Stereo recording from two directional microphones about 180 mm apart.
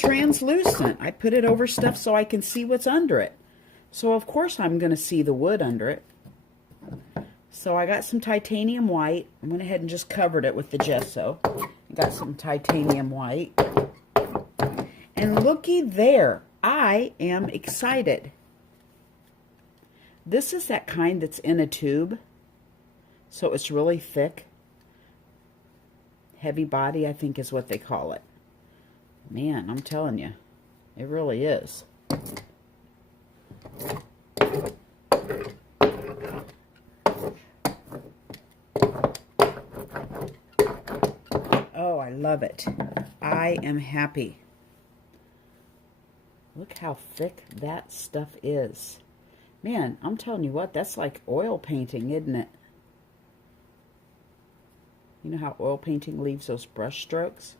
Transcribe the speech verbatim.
translucent. I put it over stuff so I can see what's under it. So of course I'm going to see the wood under it. So I got some titanium white. I went ahead and just covered it with the gesso. Got some titanium white. And looky there. I am excited. This is that kind that's in a tube. So it's really thick. Heavy body, I think is what they call it. Man, I'm telling you, it really is. Oh, I love it. I am happy. Look how thick that stuff is. Man, I'm telling you what, that's like oil painting, isn't it? You know how oil painting leaves those brush strokes?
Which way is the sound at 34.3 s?
10° right (ahead or behind).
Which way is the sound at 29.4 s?
45° left (ahead or behind).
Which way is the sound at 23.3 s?
40° left (ahead or behind).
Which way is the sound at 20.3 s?
40° left (ahead or behind).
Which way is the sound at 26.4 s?
45° left (ahead or behind).